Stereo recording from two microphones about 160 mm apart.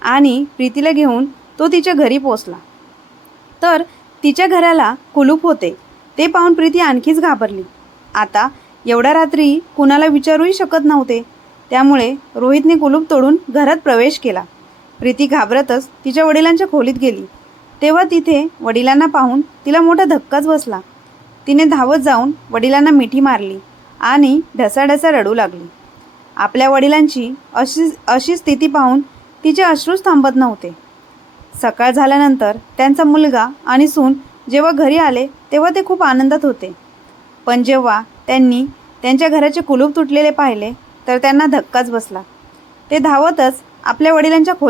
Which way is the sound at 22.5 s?
Centre (ahead or behind).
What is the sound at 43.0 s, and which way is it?
A woman's voice, 5° left (ahead or behind).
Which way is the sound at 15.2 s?
Centre (ahead or behind).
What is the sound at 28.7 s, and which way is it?
A woman's voice, centre (ahead or behind).